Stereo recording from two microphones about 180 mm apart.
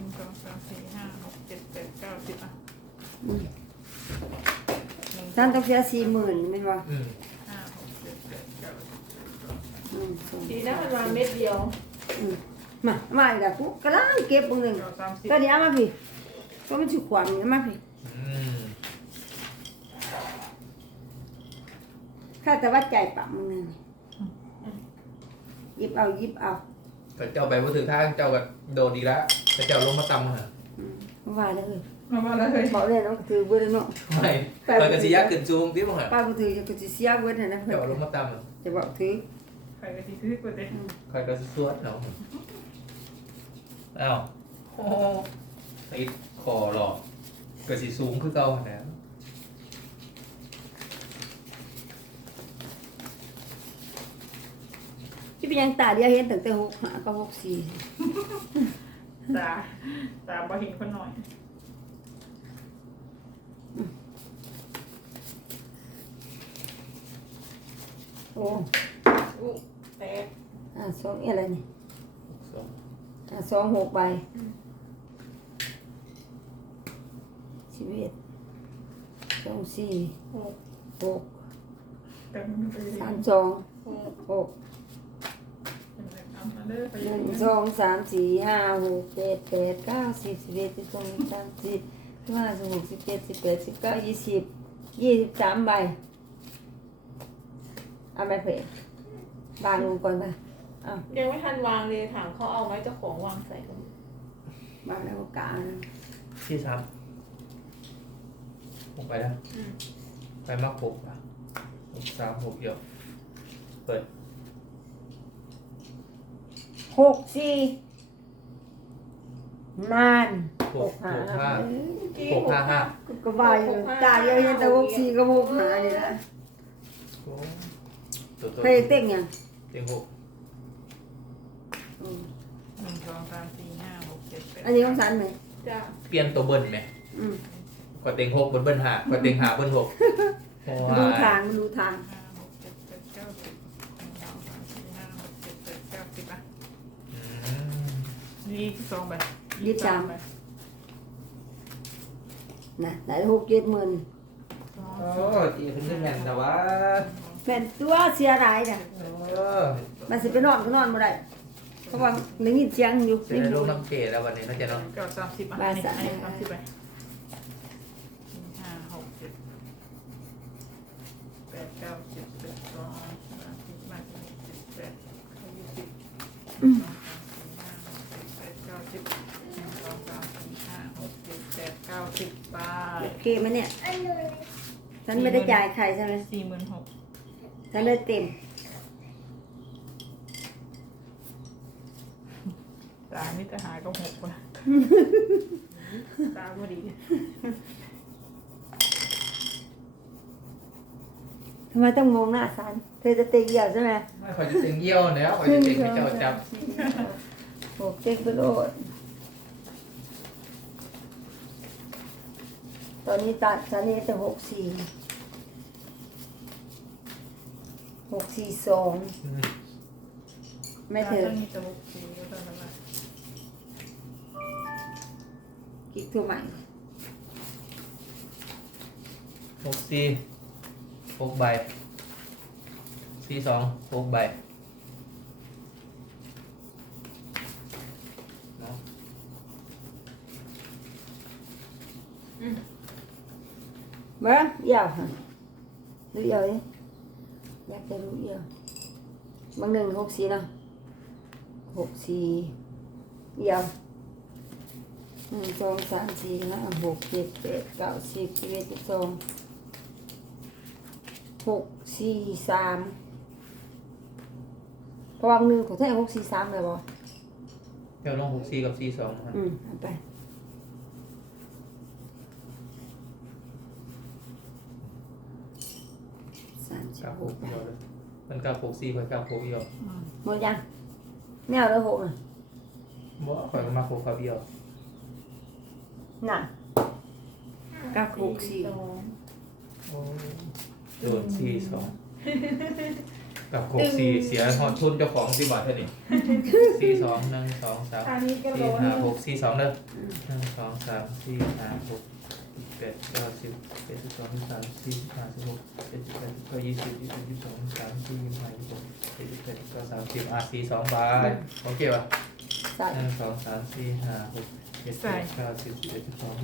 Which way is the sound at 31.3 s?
60° right (ahead or behind).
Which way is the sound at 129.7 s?
65° left (ahead or behind).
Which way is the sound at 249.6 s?
25° right (ahead or behind).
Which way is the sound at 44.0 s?
55° left (ahead or behind).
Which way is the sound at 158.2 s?
40° right (ahead or behind).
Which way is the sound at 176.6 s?
25° right (ahead or behind).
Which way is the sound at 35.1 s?
65° left (ahead or behind).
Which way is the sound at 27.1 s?
70° left (ahead or behind).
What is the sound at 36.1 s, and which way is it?
A woman's voice, 50° right (ahead or behind).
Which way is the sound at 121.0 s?
20° right (ahead or behind).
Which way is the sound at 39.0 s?
50° right (ahead or behind).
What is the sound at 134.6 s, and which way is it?
A woman's voice, 55° right (ahead or behind).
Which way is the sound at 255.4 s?
25° right (ahead or behind).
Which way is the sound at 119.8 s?
5° right (ahead or behind).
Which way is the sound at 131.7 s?
5° right (ahead or behind).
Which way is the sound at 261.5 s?
25° right (ahead or behind).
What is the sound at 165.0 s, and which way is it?
Speech, centre (ahead or behind).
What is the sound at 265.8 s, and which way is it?
Speech, 20° right (ahead or behind).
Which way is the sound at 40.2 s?
5° left (ahead or behind).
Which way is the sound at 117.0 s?
15° right (ahead or behind).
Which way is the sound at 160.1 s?
50° right (ahead or behind).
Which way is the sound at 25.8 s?
60° right (ahead or behind).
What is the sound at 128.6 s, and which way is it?
A woman's voice, 50° right (ahead or behind).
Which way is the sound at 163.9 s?
65° left (ahead or behind).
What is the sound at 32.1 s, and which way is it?
A woman's voice, 10° left (ahead or behind).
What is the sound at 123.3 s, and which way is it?
A woman's voice, 45° right (ahead or behind).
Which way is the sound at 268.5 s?
60° left (ahead or behind).